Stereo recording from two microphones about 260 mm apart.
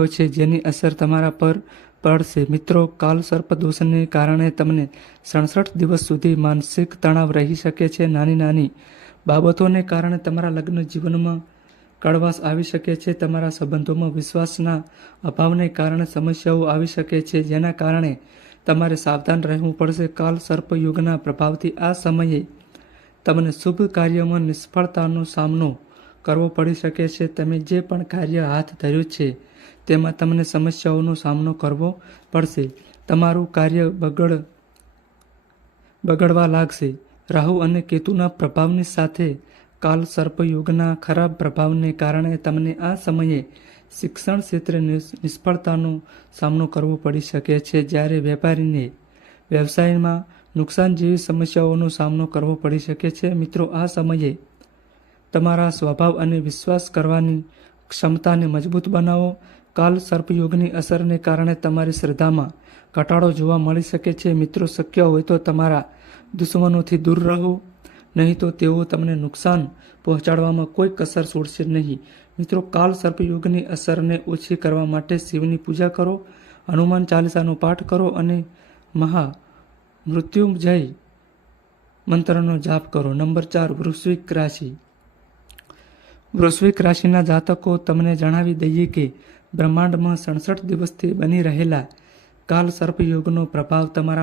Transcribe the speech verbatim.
છે જેની અસર તમારા પર પડશે. મિત્રો, કાલ સર્પદોષને કારણે તમને સડસઠ દિવસ સુધી માનસિક તણાવ રહી શકે છે. નાની નાની બાબતોને કારણે તમારા લગ્ન જીવનમાં કડવાશ આવી શકે છે. તમારા સંબંધોમાં વિશ્વાસના અભાવને કારણે સમસ્યાઓ આવી શકે છે, જેના કારણે તમારે સાવધાન રહેવું પડશે. કાલ સર્પયોગના પ્રભાવથી આ સમયે તમને શુભ કાર્યમાં નિષ્ફળતાનો સામનો કરવો પડી શકે છે. તમે જે પણ કાર્ય હાથ ધર્યું છે તેમાં તમને સમસ્યાઓનો સામનો કરવો પડશે. તમારું કાર્ય બગડ બગડવા લાગશે. રાહુ અને કેતુના પ્રભાવની સાથે કાલ સર્પયોગના ખરાબ પ્રભાવને કારણે તમને આ સમયે શિક્ષણ ક્ષેત્રે નિષ્ફળતાનો સામનો કરવો પડી શકે છે, જ્યારે વેપારીને વ્યવસાયમાં નુકસાન જેવી સમસ્યાઓનો સામનો કરવો પડી શકે છે. મિત્રો, આ સમયે તમારા સ્વભાવ અને વિશ્વાસ કરવાની ક્ષમતાને મજબૂત બનાવો. કાલ સર્પયોગની અસરને કારણે તમારી શ્રદ્ધામાં ઘટાડો જોવા મળી શકે છે. મિત્રો, શક્ય હોય તો તમારા દુશ્મનોથી દૂર રહો, નહીં તો તેઓ તમને નુકસાન પહોંચાડવામાં કોઈ કસર છોડશે નહીં. મિત્રો, કાલ સર્પયોગની અસરને ઓછી કરવા માટે શિવની પૂજા કરો, હનુમાન ચાલીસાનો પાઠ કરો અને મહા મૃત્યુંજય મંત્રનો જાપ કરો. નંબર ચાર, વૃશ્ચિક રાશિ. વૃશ્ચિક રાશિના જાતકો, તમને જણાવી દઈએ કે બ્રહ્માંડમાં સડસઠ દિવસથી બની રહેલા કાલ સર્પયોગનો પ્રભાવ તમારા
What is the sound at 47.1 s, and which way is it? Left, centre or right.
Speech, right.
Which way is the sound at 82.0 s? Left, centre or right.
Right.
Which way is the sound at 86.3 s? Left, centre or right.
Right.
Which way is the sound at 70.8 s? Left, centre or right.
Right.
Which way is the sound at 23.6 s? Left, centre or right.
Right.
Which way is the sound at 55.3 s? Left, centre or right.
Right.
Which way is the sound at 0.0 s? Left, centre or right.
Right.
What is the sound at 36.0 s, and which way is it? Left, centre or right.
Speech, right.